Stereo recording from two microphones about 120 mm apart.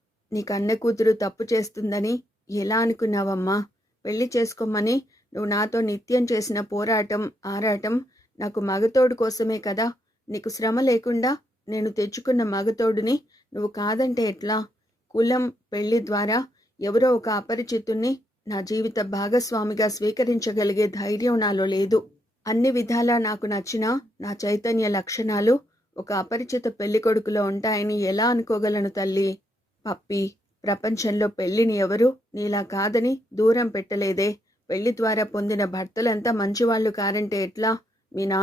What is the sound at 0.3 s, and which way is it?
Speech, 25° left (ahead or behind).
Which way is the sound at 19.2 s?
30° left (ahead or behind).